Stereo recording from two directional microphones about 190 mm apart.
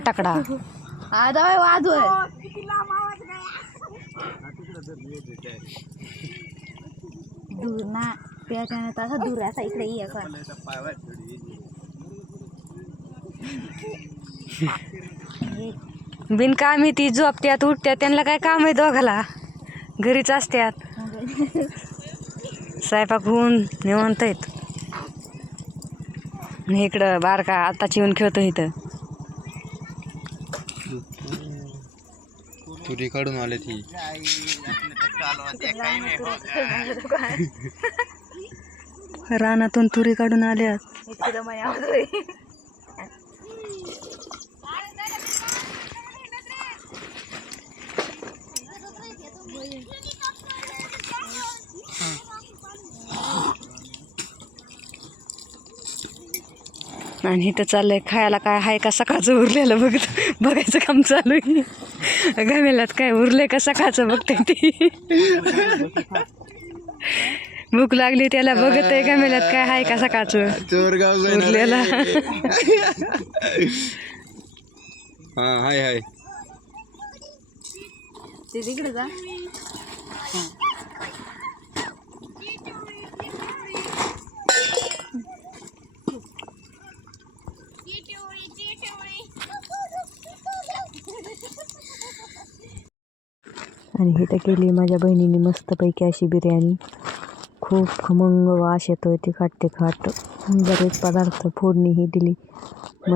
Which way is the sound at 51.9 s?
75° right (ahead or behind).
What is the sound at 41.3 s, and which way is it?
Speech, centre (ahead or behind).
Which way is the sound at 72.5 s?
70° right (ahead or behind).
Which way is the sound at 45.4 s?
20° right (ahead or behind).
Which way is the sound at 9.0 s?
35° right (ahead or behind).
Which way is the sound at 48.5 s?
Centre (ahead or behind).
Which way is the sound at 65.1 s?
75° right (ahead or behind).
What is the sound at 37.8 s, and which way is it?
Speech, 5° right (ahead or behind).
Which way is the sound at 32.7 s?
60° right (ahead or behind).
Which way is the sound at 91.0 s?
65° right (ahead or behind).